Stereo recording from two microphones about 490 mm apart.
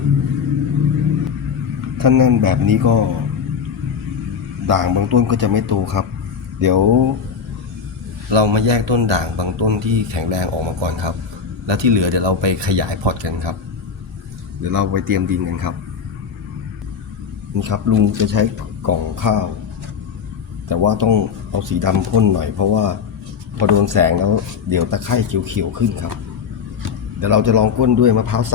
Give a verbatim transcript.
ถ้าแน่นแบบนี้ก็ด่างบางต้นก็จะไม่โตครับเดี๋ยวเรามาแยกต้นด่างบางต้นที่แข็งแรงออกมาก่อนครับแล้วที่เหลือเดี๋ยวเราไปขยายพอร์ตกันครับเดี๋ยวเราไปเตรียมดินกันครับนี่ครับลุงจะใช้กล่องข้าวแต่ว่าต้องเอาสีดำพ่นหน่อยเพราะว่าพอโดนแสงแล้วเดี๋ยวตะไคร่เขียวๆขึ้นครับเดี๋ยวเราจะลองก้นด้วยมะพร้าว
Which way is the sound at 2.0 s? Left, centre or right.
Right.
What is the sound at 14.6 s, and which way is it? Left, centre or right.
A man's voice, right.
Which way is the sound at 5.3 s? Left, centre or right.
Right.